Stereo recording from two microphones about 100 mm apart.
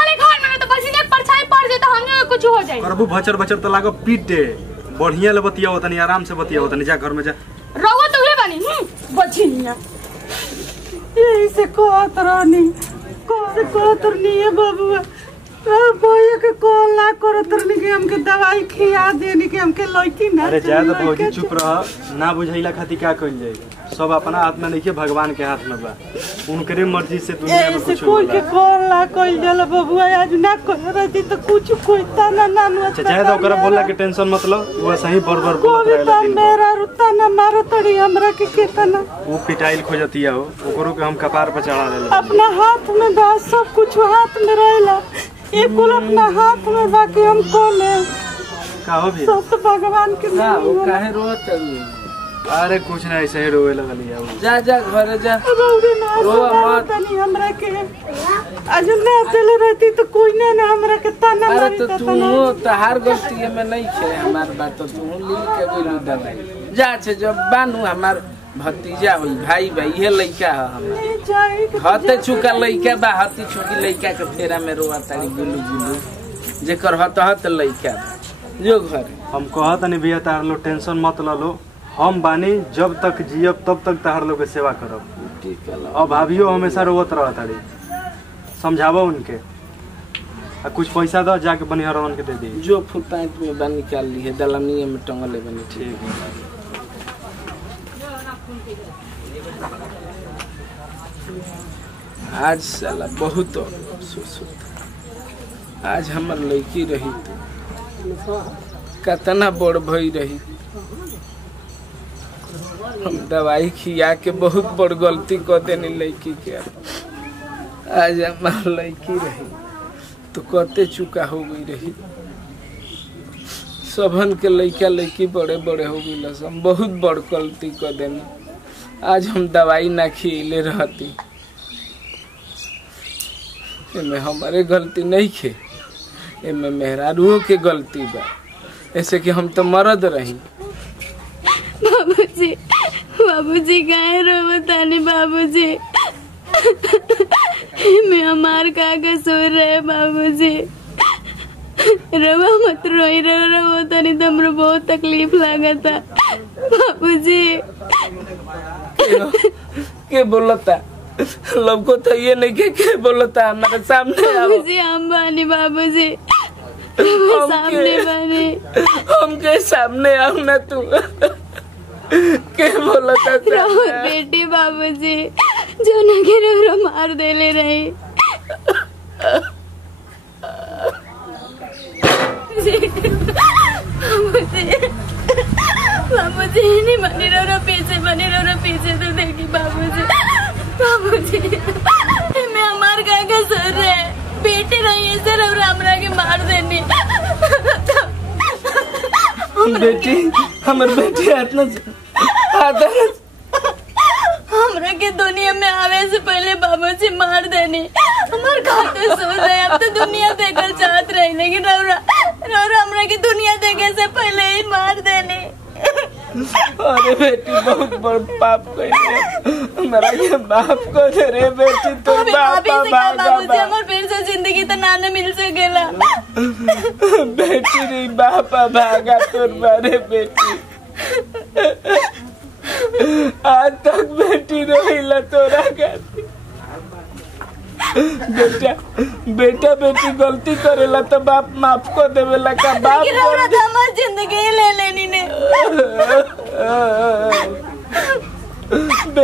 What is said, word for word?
घर में तो बस इने परछाई पड़ जाए तो हमने कुछ हो जाए। अरे भचर भचर तो लागो पीटे बढ़िया ले बतिया होता नहीं आराम से बतिया होता नहीं जा घर में जा रहो तो रे बनी बचिनिया यही से कोतरा नहीं कौन से कोतर नहीं है बाबू बोए के कॉल ना करो तरनी के हमके दवाई खिया देनी के हमके लइकी ना। अरे जा तो भौजी चुप रह ना बुझैला खाती क्या कइल जाएगा सब अपना हाथ में नहीं के भगवान के हाथ में बा उनकरे मर्जी से दुनिया में कुछ कोई के कॉल ना कइल जाला बबुआ आज ना कर रही तो कुछ कोईता ना नानु। अच्छा चाहे तो ओकरा बोलला के टेंशन मतलब वो सही बरबर बोलत रहेला दिन मेरा रुता ना मारो तड़ी हमरा के केतना वो पिटाइल खोजतिया हो ओकरो के हम कपार पे चढ़ा लेला अपना हाथ में बा सब कुछ हाथ में रहेला ये कुल अपना हाथ में बाकी हम कोले काहो भी सब तो भगवान के ना वो काहे रोत चली। अरे कुछ नहीं ऐसे ही रोए लगलिया जा जा घर जा रो मत नहीं हमरा के आज ना चले रहती तो कोई ना ना हमरा के ताना मारता। अरे तो तू तो हर गलती में नहीं छे हमार बात तो तू लील के बोलू दवाई जा छे जब बानू हमार भतीजा होई भाई भाई ये लइका है हम हते चुका लइका बा हती चुकी लइका के फेरा में रोआ तारी गुलू गुलू जेकर हत हत लइका जो घर हम कहत नहीं भैया तार लो टेंशन मत ल लो हम बानी जब तक जियब तब तक तार लो के सेवा करब ठीक है। अब भाभियो हमेशा रोवत रह तारी समझावो उनके आ कुछ पैसा दो जाके बनिहारवन के दे दी जो फुटाइत में बा निकाल ली है दलनिया में टंगले बनी ठीक है। आज साला बहुत अफसोस होता आज हमार लड़की रही तो कतना बड़ भई रही हम दवाई खिया के बहुत बड़ गलती कर देनी लड़की के आज हमार लड़की रही तो कते चुका हो गई रही सबन के लड़का लड़की बड़े बड़े हो गई हम बहुत बड़ गलती कर देनी आज हम दवाई ना खिले रहती एमे हमारे गलती नहीं खे एमे मेहरारूओं के गलती बा ऐसे कि हम तो मर्द रही। बाबूजी बाबूजी काहे रोवतानी बाबूजी मैं हमार का कसूर रहे बाबूजी रवा मत रोई रो रोवतानी तो हमरो बहुत तकलीफ लागता बाबूजी के बोलता लोगों तो ये नहीं के, के बोलता हमारे सामने बाबूजी हम बानी बाबूजी सामने बानी हम के सामने आओ ना तू के बोलता बेटी बाबूजी जो ना के रो मार दे ले रही बाबूजी नहीं बनी रो रो पीछे बनी रो रो पीछे तो देखी बाबूजी बाबूजी मैं हमार का कसर है बेटे रही है सर और हमरा के मार देनी हम बेटी हमर बेटी इतना आदर हमरा के दुनिया में आवे से पहले बाबूजी मार देनी हमार खाते सो रहे अब तो दुनिया देखल चाहत रही लेकिन रौरा रौरा हमरा के दुनिया देखे से पहले ही मार देनी। अरे बेटी बहुत बड़ पाप कइले मेरा ये बाप को दे रे बेटी तो बाप बाबूजी हमर फिर से जिंदगी तो ना मिल सकेला बेटी रे बाप भागा तोर बारे बेटी आज तक बेटी रोइला तोरा खाती बेटा बेटा बेटी गलती करेला तो बाप माफ कर देवेला का बाप हमार जिंदगी ले लेनी ने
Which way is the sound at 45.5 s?
10° right (ahead or behind).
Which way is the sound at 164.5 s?
65° left (ahead or behind).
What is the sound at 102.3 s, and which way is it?
Speech, centre (ahead or behind).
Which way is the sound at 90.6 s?
5° left (ahead or behind).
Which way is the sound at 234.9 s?
5° left (ahead or behind).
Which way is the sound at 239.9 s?
10° right (ahead or behind).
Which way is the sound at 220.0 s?
Centre (ahead or behind).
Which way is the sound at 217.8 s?
5° left (ahead or behind).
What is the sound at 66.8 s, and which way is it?
Speech, centre (ahead or behind).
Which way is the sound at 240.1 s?
5° left (ahead or behind).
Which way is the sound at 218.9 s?
15° right (ahead or behind).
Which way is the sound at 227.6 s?
10° right (ahead or behind).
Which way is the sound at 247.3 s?
10° right (ahead or behind).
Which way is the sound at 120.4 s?
Centre (ahead or behind).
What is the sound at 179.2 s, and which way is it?
Speech, centre (ahead or behind).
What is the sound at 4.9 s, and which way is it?
A man's voice, centre (ahead or behind).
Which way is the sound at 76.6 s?
5° right (ahead or behind).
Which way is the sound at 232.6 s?
10° right (ahead or behind).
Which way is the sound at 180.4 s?
Centre (ahead or behind).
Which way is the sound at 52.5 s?
5° left (ahead or behind).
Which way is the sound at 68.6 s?
Centre (ahead or behind).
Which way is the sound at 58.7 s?
10° right (ahead or behind).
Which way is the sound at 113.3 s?
Centre (ahead or behind).